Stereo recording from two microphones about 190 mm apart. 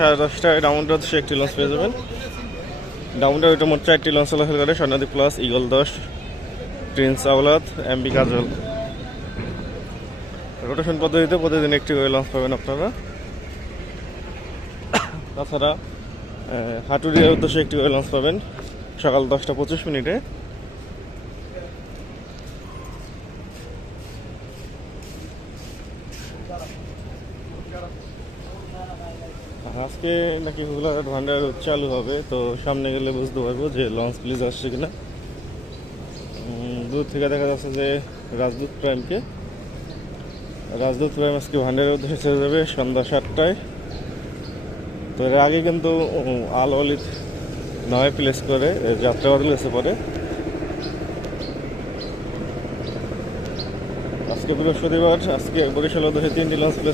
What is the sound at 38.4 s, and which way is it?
Speech, 35° left (ahead or behind).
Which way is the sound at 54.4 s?
30° left (ahead or behind).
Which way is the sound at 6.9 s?
25° left (ahead or behind).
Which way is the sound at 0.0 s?
25° left (ahead or behind).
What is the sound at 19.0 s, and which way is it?
Speech, 30° left (ahead or behind).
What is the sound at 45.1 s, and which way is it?
Speech, 30° left (ahead or behind).